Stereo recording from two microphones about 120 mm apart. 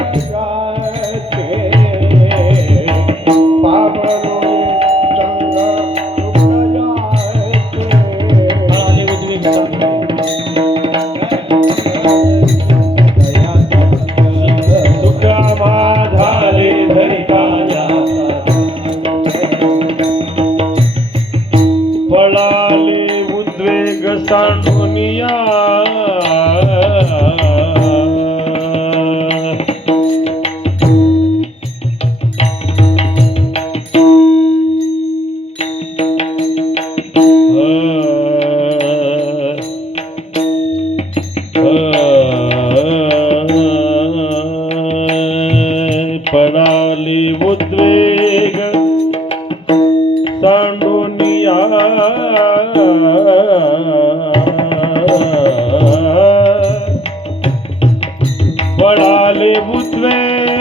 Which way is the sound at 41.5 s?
60° left (ahead or behind).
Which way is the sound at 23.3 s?
30° right (ahead or behind).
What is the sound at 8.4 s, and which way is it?
Music, 40° right (ahead or behind).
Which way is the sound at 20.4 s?
55° right (ahead or behind).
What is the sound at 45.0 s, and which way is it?
Mantra, 60° left (ahead or behind).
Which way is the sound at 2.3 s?
50° right (ahead or behind).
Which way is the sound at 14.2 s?
45° right (ahead or behind).